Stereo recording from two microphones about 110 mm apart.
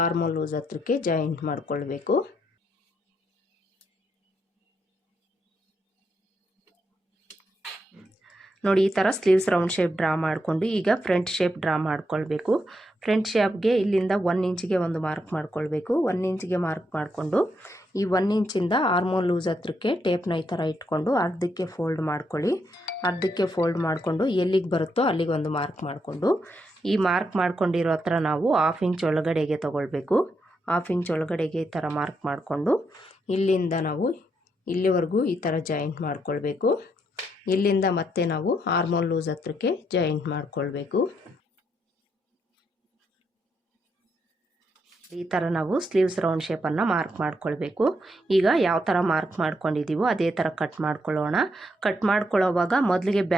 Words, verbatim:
Arm loose ಹತ್ರಕ್ಕೆ joint ಮಾಡ್ಕೊಳ್ಬೇಕು. ನೋಡಿ, ಈ ಥರ ಸ್ಲೀವ್ಸ್ ರೌಂಡ್ ಶೇಪ್ ಡ್ರಾ ಮಾಡಿಕೊಂಡು ಈಗ ಫ್ರಂಟ್ ಶೇಪ್ ಡ್ರಾ ಮಾಡ್ಕೊಳ್ಬೇಕು. ಫ್ರಂಟ್ ಶೇಪ್ಗೆ ಇಲ್ಲಿಂದ ಒನ್ ಇಂಚಿಗೆ ಒಂದು ಮಾರ್ಕ್ ಮಾಡ್ಕೊಳ್ಬೇಕು. ಒನ್ ಇಂಚಿಗೆ ಮಾರ್ಕ್ ಮಾಡಿಕೊಂಡು ಈ ಒನ್ ಇಂಚಿಂದ ಆರ್ಮ್ ಲೂಸ್ ಹತ್ರಕ್ಕೆ ಟೇಪ್ನ ಈ ಥರ ಇಟ್ಕೊಂಡು ಅರ್ಧಕ್ಕೆ ಫೋಲ್ಡ್ ಮಾಡ್ಕೊಳ್ಳಿ. ಅರ್ಧಕ್ಕೆ ಫೋಲ್ಡ್ ಮಾಡಿಕೊಂಡು ಎಲ್ಲಿಗೆ ಬರುತ್ತೋ ಅಲ್ಲಿಗೆ ಒಂದು ಮಾರ್ಕ್ ಮಾಡಿಕೊಂಡು ಈ ಮಾರ್ಕ್ ಮಾಡ್ಕೊಂಡಿರೋ ಹತ್ರ ನಾವು ಹಾಫ್ ಇಂಚ್ ಒಳಗಡೆಗೆ ತೊಗೊಳ್ಬೇಕು. ಹಾಫ್ ಇಂಚ್ ಒಳಗಡೆಗೆ ಈ ಥರ ಮಾರ್ಕ್ ಮಾಡಿಕೊಂಡು ಇಲ್ಲಿಂದ ನಾವು ಇಲ್ಲಿವರೆಗೂ ಈ ಥರ ಜಾಯಿಂಟ್ ಮಾಡ್ಕೊಳ್ಬೇಕು. ಇಲ್ಲಿಂದ ಮತ್ತೆ ನಾವು ಆರ್ಮ್ ಲೂಸ್ ಹತ್ರಕ್ಕೆ ಜಾಯಿಂಟ್ ಮಾಡ್ಕೊಳ್ಬೇಕು. ಈ ಥರ ನಾವು ಸ್ಲೀವ್ಸ್ ರೌಂಡ್ ಶೇಪನ್ನು ಮಾರ್ಕ್ ಮಾಡ್ಕೊಳ್ಬೇಕು. ಈಗ ಯಾವ ಥರ ಮಾರ್ಕ್ ಮಾಡ್ಕೊಂಡಿದ್ದೀವೋ ಅದೇ ಥರ ಕಟ್ ಮಾಡ್ಕೊಳ್ಳೋಣ. ಕಟ್ ಮಾಡ್ಕೊಳ್ಳೋವಾಗ ಮೊದಲಿಗೆ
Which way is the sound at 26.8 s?
Centre (ahead or behind).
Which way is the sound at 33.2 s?
80° left.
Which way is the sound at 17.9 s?
30° left (ahead or behind).